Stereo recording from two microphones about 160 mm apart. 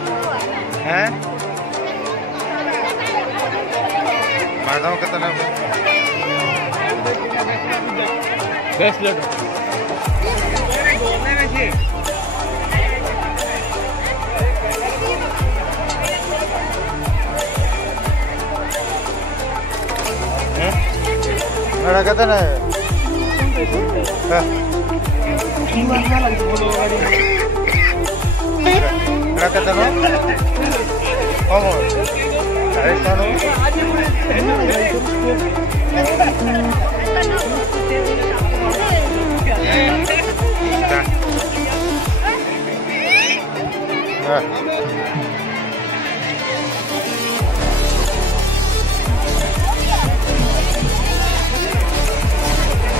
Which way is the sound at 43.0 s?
70° right (ahead or behind).